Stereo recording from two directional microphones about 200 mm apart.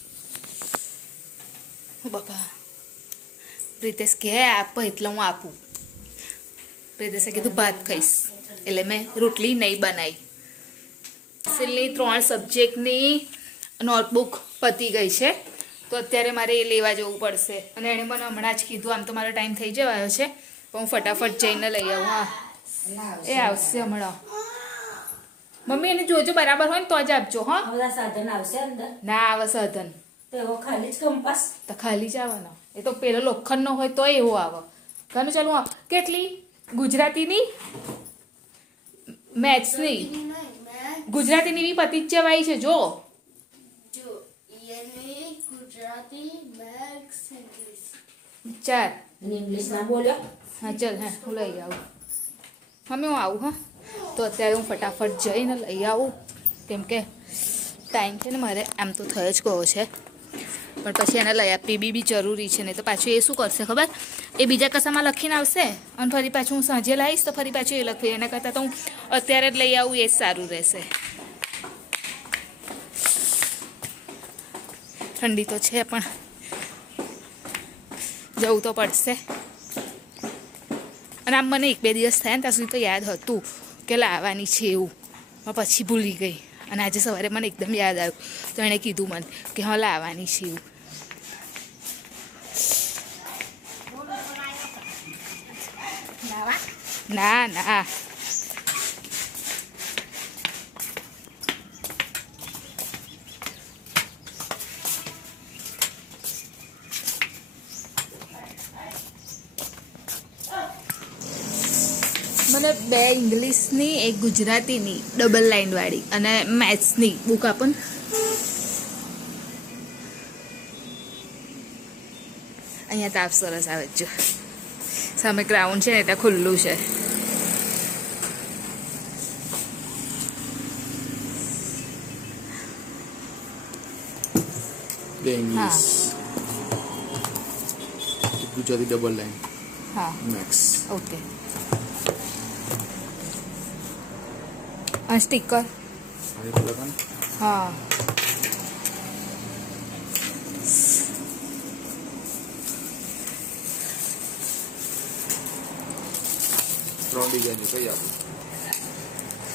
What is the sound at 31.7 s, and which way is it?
A woman's voice, 5° left (ahead or behind).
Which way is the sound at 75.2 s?
Centre (ahead or behind).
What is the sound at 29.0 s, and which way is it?
A woman's voice, 5° left (ahead or behind).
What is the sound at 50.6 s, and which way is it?
A woman's voice, centre (ahead or behind).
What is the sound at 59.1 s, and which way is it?
Speech, 15° right (ahead or behind).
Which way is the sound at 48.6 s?
5° right (ahead or behind).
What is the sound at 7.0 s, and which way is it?
A woman's voice, 5° left (ahead or behind).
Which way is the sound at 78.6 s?
5° left (ahead or behind).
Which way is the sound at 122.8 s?
10° right (ahead or behind).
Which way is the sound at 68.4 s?
10° left (ahead or behind).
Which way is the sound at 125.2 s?
Centre (ahead or behind).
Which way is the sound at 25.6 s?
10° left (ahead or behind).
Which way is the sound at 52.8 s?
Centre (ahead or behind).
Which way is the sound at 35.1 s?
15° right (ahead or behind).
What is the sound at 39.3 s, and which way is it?
A woman's voice, centre (ahead or behind).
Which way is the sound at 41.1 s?
Centre (ahead or behind).